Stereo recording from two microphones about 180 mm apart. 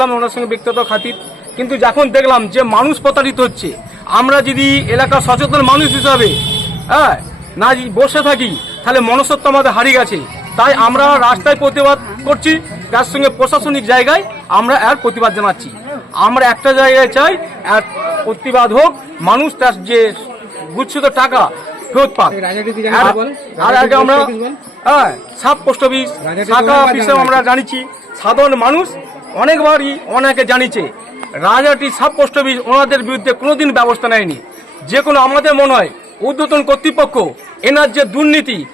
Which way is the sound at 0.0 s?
Centre (ahead or behind).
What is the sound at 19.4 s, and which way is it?
Speech, centre (ahead or behind).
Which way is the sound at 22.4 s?
55° right (ahead or behind).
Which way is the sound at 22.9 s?
Centre (ahead or behind).